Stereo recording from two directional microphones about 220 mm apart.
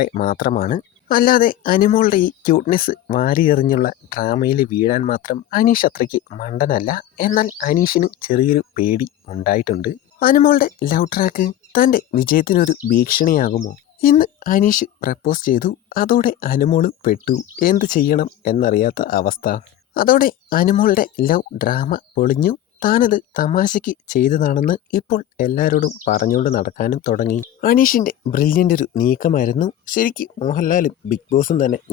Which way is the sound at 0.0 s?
35° left (ahead or behind).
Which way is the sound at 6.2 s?
30° left (ahead or behind).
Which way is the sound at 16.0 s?
40° left (ahead or behind).